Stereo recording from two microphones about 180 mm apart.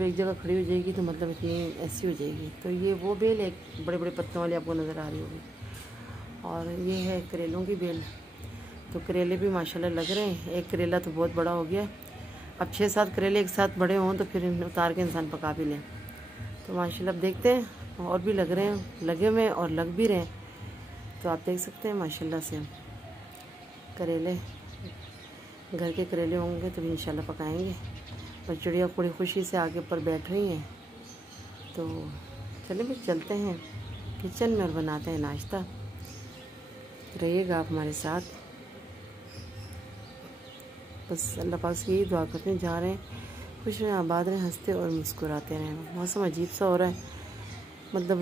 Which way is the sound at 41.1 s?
15° right (ahead or behind).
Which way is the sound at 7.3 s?
15° right (ahead or behind).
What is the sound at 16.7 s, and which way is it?
A woman's voice, 10° right (ahead or behind).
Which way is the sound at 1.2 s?
30° right (ahead or behind).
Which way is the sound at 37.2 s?
20° right (ahead or behind).